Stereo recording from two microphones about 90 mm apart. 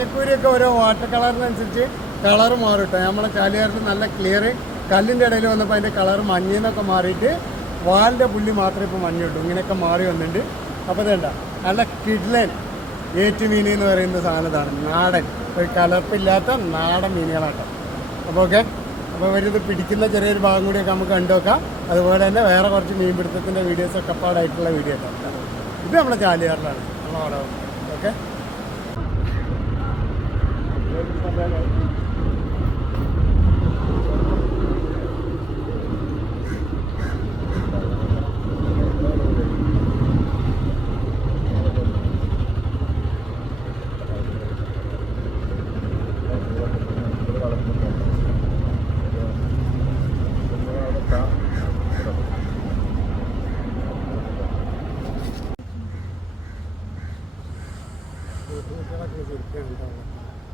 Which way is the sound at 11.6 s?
25° right (ahead or behind).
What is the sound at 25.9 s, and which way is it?
Speech, 25° right (ahead or behind).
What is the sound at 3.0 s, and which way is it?
Speech, 30° right (ahead or behind).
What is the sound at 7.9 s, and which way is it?
Speech, 30° right (ahead or behind).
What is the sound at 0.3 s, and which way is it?
Speech, 30° right (ahead or behind).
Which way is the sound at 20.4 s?
45° right (ahead or behind).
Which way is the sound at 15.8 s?
45° right (ahead or behind).